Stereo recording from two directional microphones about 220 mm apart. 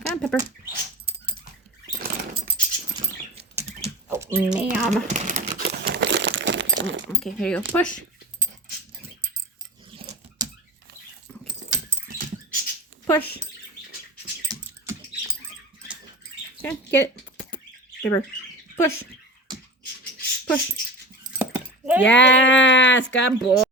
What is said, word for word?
Come on, Pepper. Oh, ma'am. Okay, here you go. Push. Push. Okay, get it. Pepper. Push. Push. Yes, good boy.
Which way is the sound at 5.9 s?
50° right (ahead or behind).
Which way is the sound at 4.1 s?
10° right (ahead or behind).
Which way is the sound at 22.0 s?
55° left (ahead or behind).